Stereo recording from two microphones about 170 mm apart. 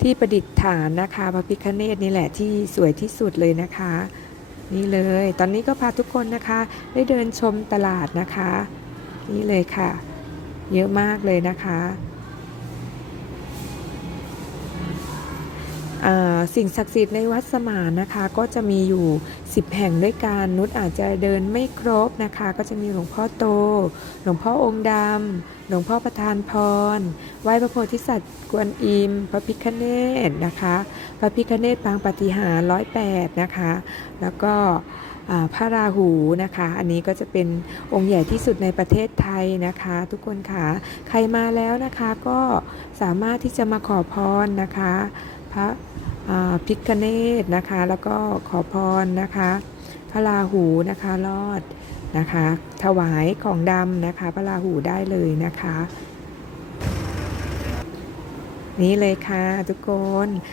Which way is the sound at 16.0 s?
45° left (ahead or behind).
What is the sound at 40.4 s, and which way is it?
A woman's voice, 40° left (ahead or behind).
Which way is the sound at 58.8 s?
45° left (ahead or behind).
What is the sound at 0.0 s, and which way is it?
A woman's voice, 45° left (ahead or behind).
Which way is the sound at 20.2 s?
40° left (ahead or behind).